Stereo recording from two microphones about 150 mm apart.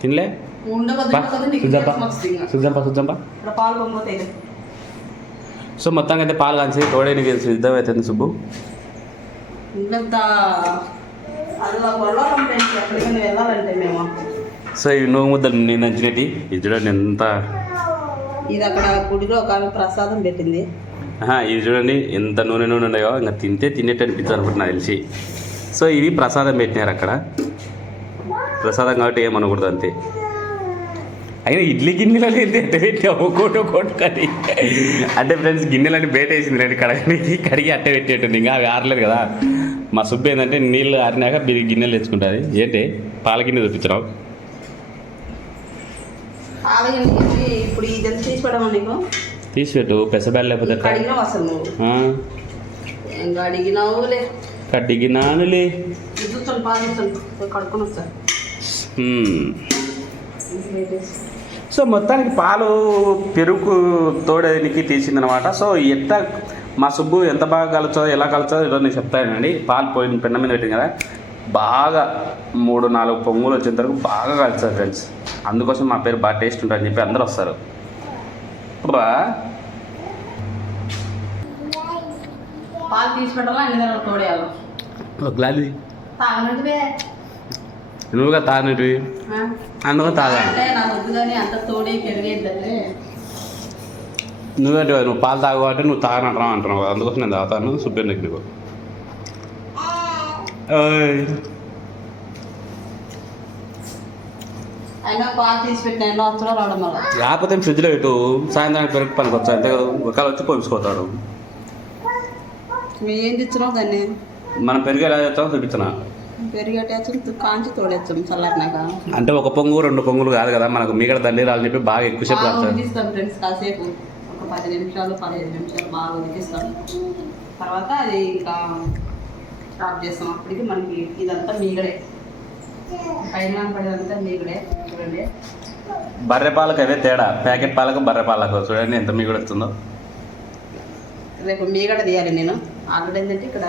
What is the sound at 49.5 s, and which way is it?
Speech, 85° right.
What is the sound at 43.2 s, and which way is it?
A man's voice, 40° right (ahead or behind).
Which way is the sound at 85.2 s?
15° left (ahead or behind).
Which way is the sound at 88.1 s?
10° left (ahead or behind).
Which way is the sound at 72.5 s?
15° right (ahead or behind).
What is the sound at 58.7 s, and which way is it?
Cutlery, 45° right (ahead or behind).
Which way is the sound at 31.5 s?
20° right (ahead or behind).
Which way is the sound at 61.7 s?
35° right (ahead or behind).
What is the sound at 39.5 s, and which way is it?
Music, 20° right (ahead or behind).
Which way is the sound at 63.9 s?
Centre (ahead or behind).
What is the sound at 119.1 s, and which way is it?
Speech, 50° right (ahead or behind).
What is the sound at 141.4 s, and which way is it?
A man's voice, 90° right.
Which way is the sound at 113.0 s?
90° right.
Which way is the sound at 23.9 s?
10° right (ahead or behind).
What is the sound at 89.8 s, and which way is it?
Speech, 10° right (ahead or behind).